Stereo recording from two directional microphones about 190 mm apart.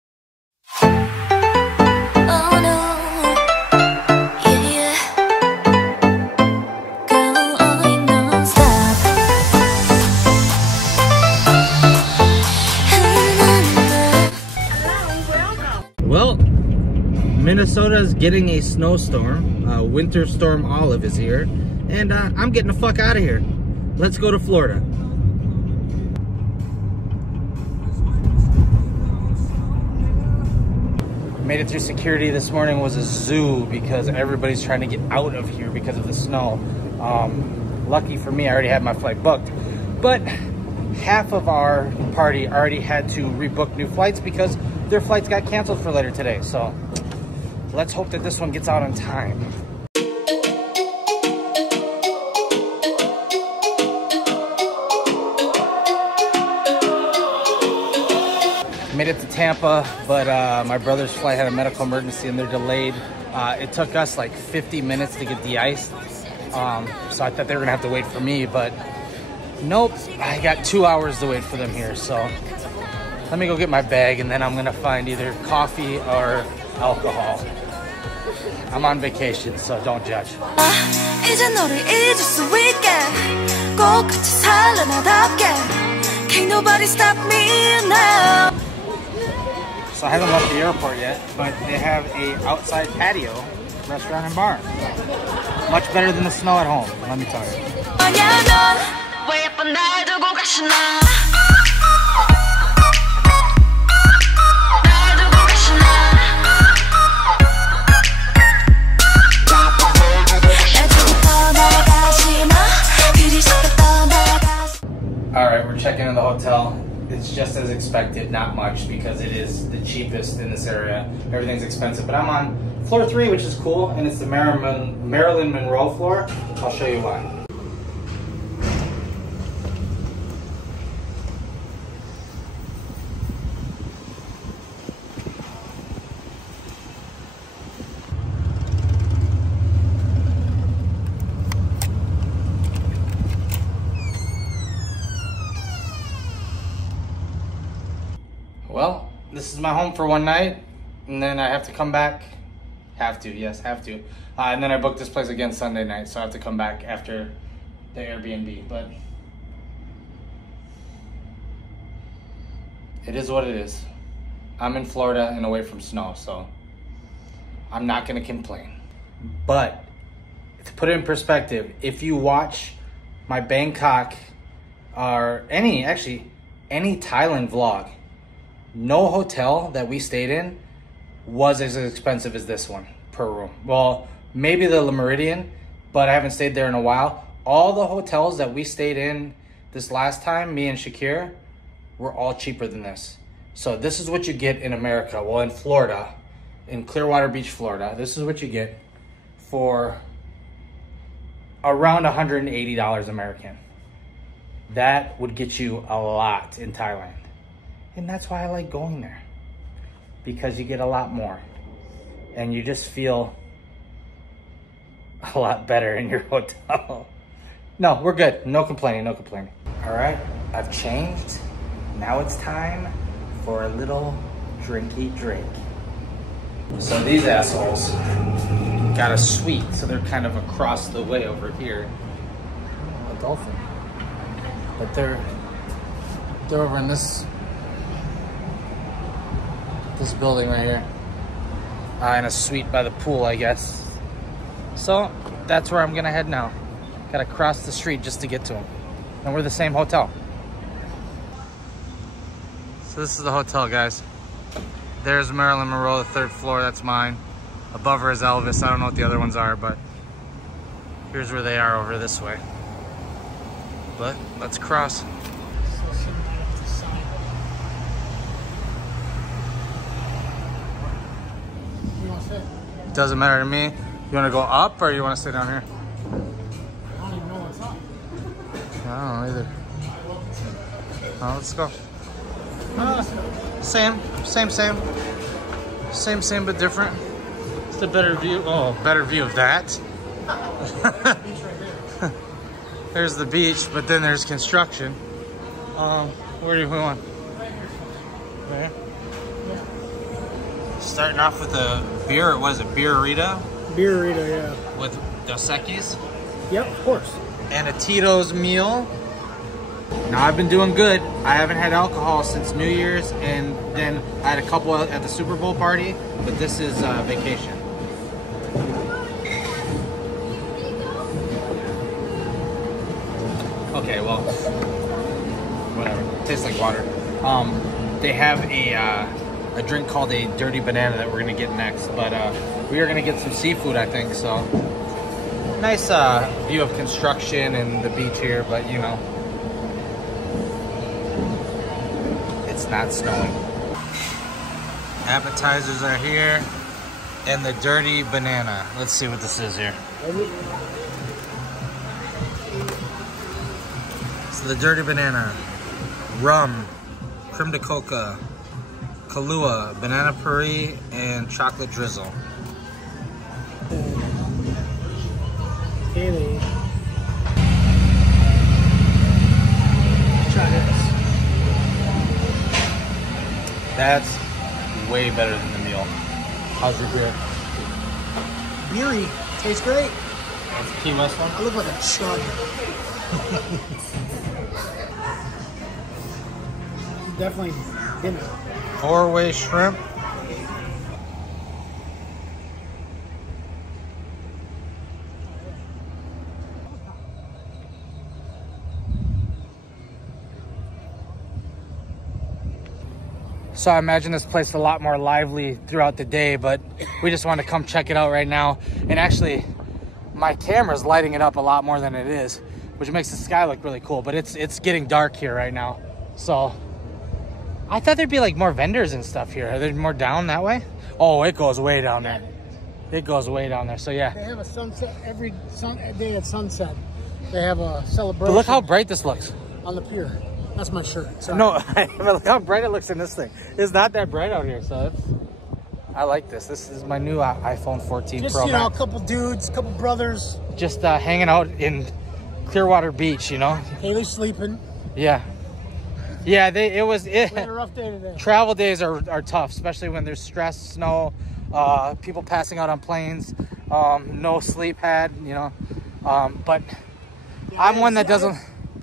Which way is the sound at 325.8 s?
5° left (ahead or behind).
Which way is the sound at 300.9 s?
20° right (ahead or behind).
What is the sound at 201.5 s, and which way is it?
A man's voice, 5° left (ahead or behind).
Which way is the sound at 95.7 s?
5° left (ahead or behind).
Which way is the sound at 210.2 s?
10° left (ahead or behind).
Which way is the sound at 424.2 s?
20° left (ahead or behind).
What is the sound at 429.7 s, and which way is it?
A man's voice, 25° left (ahead or behind).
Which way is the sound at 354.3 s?
15° right (ahead or behind).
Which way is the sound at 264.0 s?
5° right (ahead or behind).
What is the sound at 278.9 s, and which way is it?
Speech, 20° right (ahead or behind).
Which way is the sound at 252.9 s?
10° right (ahead or behind).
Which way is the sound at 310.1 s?
5° left (ahead or behind).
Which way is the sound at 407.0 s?
5° left (ahead or behind).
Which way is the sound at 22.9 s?
5° left (ahead or behind).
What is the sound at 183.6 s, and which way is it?
Speech, 5° left (ahead or behind).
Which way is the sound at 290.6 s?
25° right (ahead or behind).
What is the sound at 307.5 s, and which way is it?
A man's voice, 20° right (ahead or behind).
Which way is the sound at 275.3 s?
25° right (ahead or behind).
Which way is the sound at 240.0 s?
20° right (ahead or behind).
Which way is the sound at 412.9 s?
Centre (ahead or behind).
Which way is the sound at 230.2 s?
5° right (ahead or behind).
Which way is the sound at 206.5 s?
10° left (ahead or behind).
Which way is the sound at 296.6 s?
20° right (ahead or behind).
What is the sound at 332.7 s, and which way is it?
Speech, 10° left (ahead or behind).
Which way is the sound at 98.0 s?
Centre (ahead or behind).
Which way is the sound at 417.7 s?
5° left (ahead or behind).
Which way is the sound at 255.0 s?
10° right (ahead or behind).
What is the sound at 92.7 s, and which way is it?
Speech, 5° left (ahead or behind).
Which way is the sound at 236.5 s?
20° right (ahead or behind).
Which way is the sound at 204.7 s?
10° left (ahead or behind).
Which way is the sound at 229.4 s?
10° left (ahead or behind).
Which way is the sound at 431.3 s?
10° right (ahead or behind).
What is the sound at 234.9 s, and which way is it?
Speech, 10° right (ahead or behind).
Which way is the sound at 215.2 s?
10° left (ahead or behind).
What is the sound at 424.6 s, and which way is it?
Speech, 45° left (ahead or behind).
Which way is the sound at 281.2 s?
15° right (ahead or behind).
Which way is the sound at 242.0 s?
Centre (ahead or behind).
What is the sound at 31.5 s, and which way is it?
Speech, 5° left (ahead or behind).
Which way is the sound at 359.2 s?
15° right (ahead or behind).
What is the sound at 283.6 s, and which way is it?
Speech, 30° right (ahead or behind).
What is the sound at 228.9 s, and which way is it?
Speech, 5° left (ahead or behind).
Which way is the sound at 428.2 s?
5° right (ahead or behind).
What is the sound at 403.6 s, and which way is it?
Speech, 5° left (ahead or behind).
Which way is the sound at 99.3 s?
Centre (ahead or behind).